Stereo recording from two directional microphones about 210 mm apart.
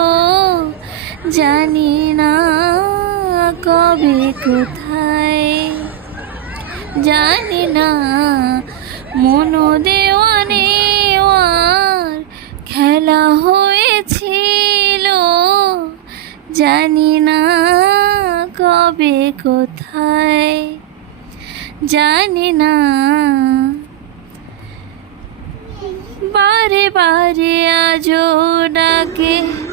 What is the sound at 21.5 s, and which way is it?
Speech, 55° right (ahead or behind).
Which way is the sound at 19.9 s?
55° right (ahead or behind).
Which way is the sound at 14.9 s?
50° right (ahead or behind).